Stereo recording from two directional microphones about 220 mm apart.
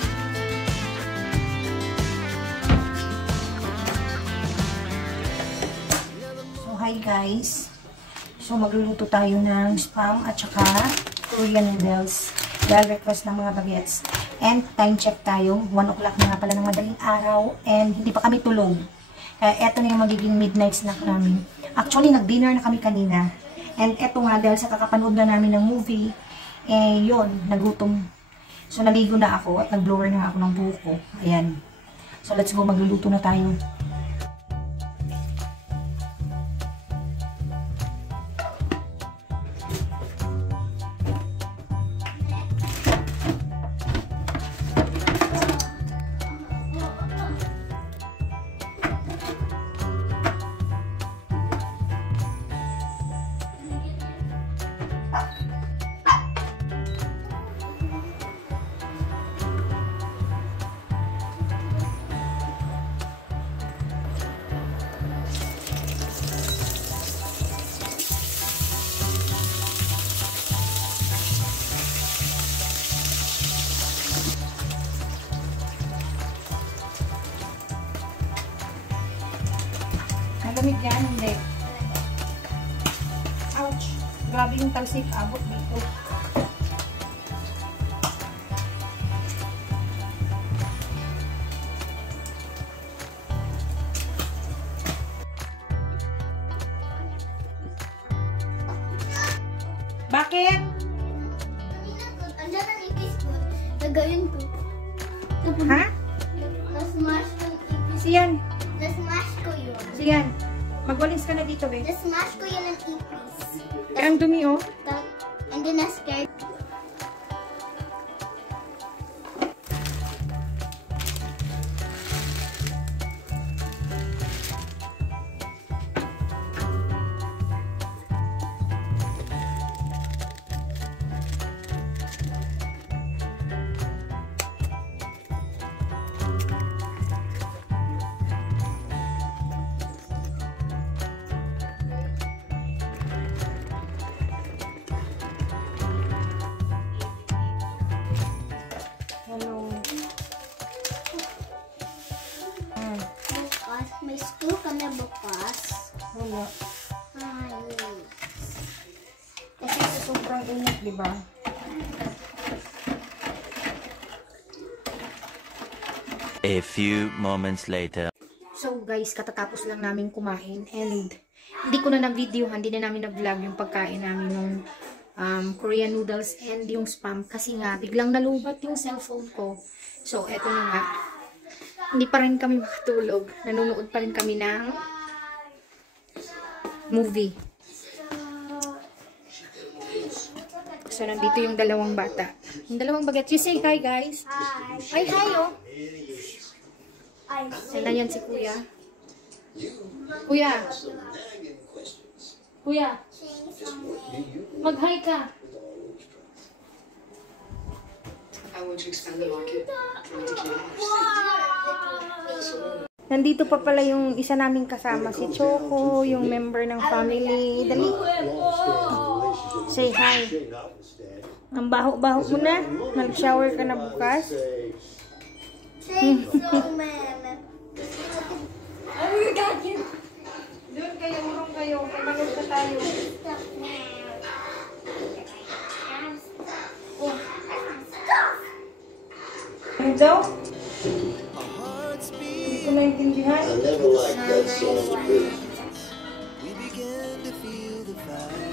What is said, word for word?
So, hi guys. So, magluluto tayo ng spam at saka Korean noodles. Dahil request ng mga bagets. And time check tayo. one o'clock na nga pala ng madaling araw. And hindi pa kami tulog. Uh, eto na yung magiging midnight snack namin. Actually, nag-dinner na kami kanina. And eto nga, dahil sa kakapanood na namin ng movie, eh, yun, nagutom. So, naligo na ako at nag-blower na ako ng buko. Ayan. So, let's go. Magluluto na tayo. Nagamit yan, hindi. Ouch! Grabe yung talsik, abot dito. Bakit? Andiyan ang ipis ko. Nagayon ko. Ha? Na-smash ko yung ipis. Siyan. Na-smash ko yun. Siyan. Magwalis ka na dito, be. Na-smash ko yun ang ipis. Kaya ang dumi, oh. And then na-scared. May school ka na bukas? Wala. Ay. Kasi sobrang init, di ba? A few moments later. So guys, katatapos lang namin kumain and hindi ko na nag-videohan, hindi na namin nag-vlog yung pagkain namin ng um, Korean noodles and yung spam kasi nga biglang nalubat yung cellphone ko. So eto na nga. Hindi pa rin kami makatulog. Nanonood pa rin kami ng movie. So, nandito yung dalawang bata. Yung dalawang bagat. You say hi, guys. Hi. Ay, hi, oh. Saan yan si Kuya? Kuya. Kuya. Mag-hi ka. I want to expand the market. Nandito pa pala yung isa naming kasama, si Choco, yung member ng family. Dali. Say hi. Ang baho-baho mo na. Nag-shower ka na bukas. Say so, man. Oh, you got you. Doon kayo, urong kayo. Kamagod na tayo. Oh. Ano daw? Hindi ko naintindihan. I never liked that song.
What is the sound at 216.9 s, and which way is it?
A woman's voice, 20° left (ahead or behind).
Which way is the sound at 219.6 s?
10° left (ahead or behind).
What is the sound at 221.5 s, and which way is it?
A woman's voice, 5° left (ahead or behind).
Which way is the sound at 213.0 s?
5° left (ahead or behind).